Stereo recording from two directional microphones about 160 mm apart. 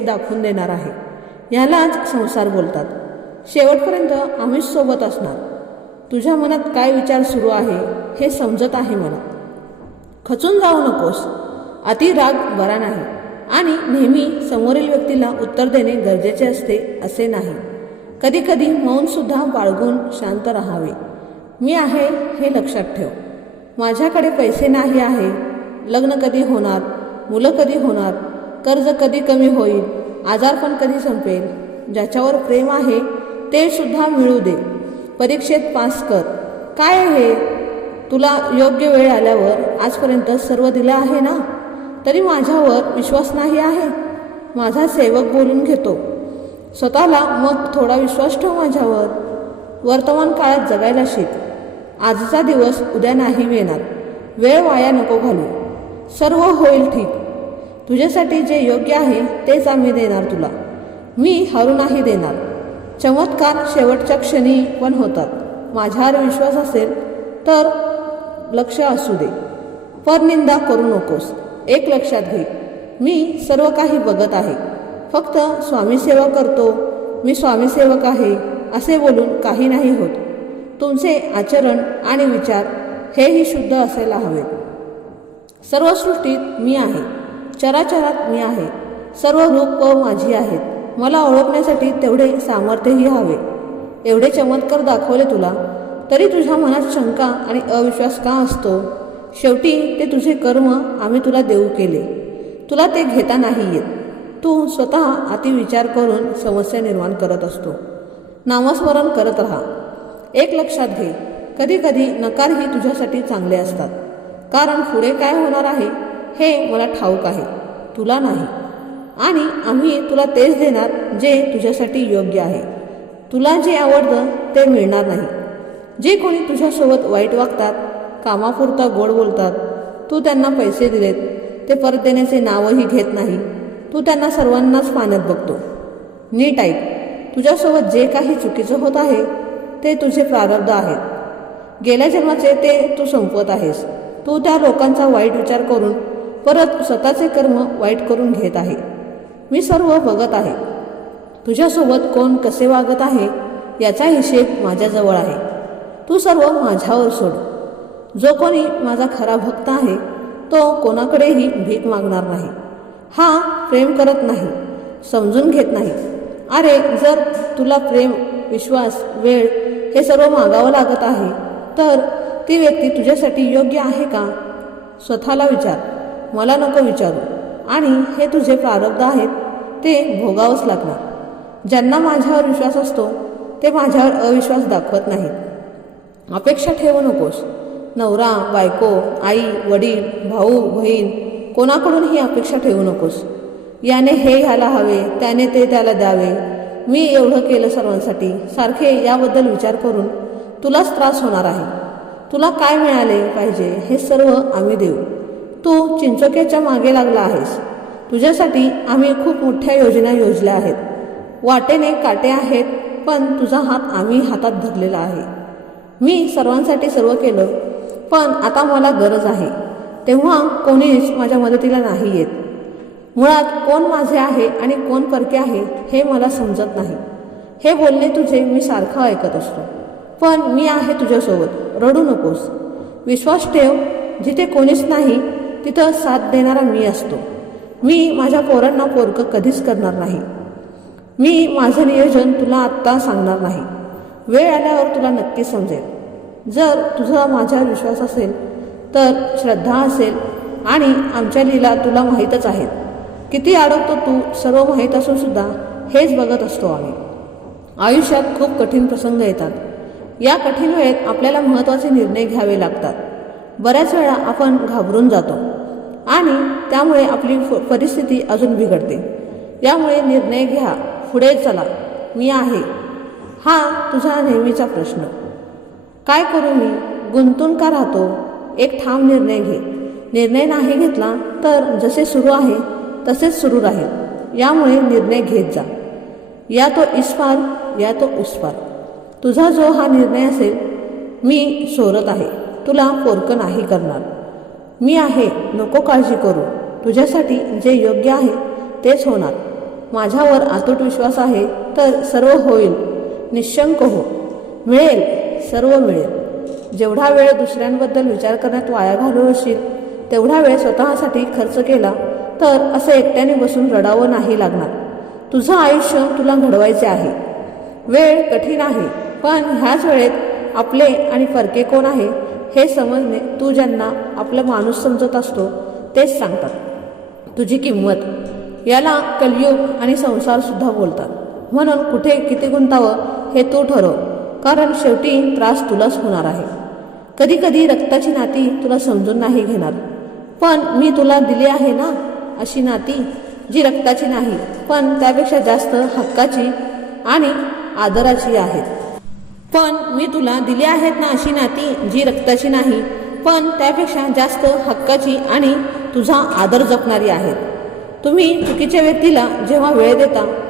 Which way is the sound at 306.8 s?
25° right (ahead or behind).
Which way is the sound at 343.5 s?
30° right (ahead or behind).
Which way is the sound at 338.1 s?
30° right (ahead or behind).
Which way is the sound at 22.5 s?
35° right (ahead or behind).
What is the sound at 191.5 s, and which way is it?
A woman's voice, 30° right (ahead or behind).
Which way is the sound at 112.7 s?
35° right (ahead or behind).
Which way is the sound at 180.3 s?
35° right (ahead or behind).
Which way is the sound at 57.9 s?
35° right (ahead or behind).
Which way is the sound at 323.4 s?
25° right (ahead or behind).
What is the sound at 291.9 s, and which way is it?
A woman's voice, 35° right (ahead or behind).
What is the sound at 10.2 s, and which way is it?
A woman's voice, 40° right (ahead or behind).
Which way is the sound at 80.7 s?
35° right (ahead or behind).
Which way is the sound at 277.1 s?
30° right (ahead or behind).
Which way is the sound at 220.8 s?
30° right (ahead or behind).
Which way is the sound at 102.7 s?
35° right (ahead or behind).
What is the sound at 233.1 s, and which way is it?
A woman's voice, 30° right (ahead or behind).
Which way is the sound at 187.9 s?
35° right (ahead or behind).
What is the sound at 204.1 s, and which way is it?
A woman's voice, 35° right (ahead or behind).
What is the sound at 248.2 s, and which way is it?
A woman's voice, 35° right (ahead or behind).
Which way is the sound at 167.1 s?
35° right (ahead or behind).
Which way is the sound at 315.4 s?
30° right (ahead or behind).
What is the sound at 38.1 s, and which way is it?
A woman's voice, 35° right (ahead or behind).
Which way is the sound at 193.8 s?
35° right (ahead or behind).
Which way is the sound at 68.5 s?
35° right (ahead or behind).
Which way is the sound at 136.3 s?
35° right (ahead or behind).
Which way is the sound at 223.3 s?
30° right (ahead or behind).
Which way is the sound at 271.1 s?
30° right (ahead or behind).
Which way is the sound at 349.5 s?
45° right (ahead or behind).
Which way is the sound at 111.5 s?
35° right (ahead or behind).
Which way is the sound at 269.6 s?
35° right (ahead or behind).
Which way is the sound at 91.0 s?
35° right (ahead or behind).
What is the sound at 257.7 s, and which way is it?
A woman's voice, 30° right (ahead or behind).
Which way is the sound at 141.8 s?
35° right (ahead or behind).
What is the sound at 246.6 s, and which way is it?
A woman's voice, 35° right (ahead or behind).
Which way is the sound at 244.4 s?
35° right (ahead or behind).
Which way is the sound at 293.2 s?
35° right (ahead or behind).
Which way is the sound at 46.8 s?
35° right (ahead or behind).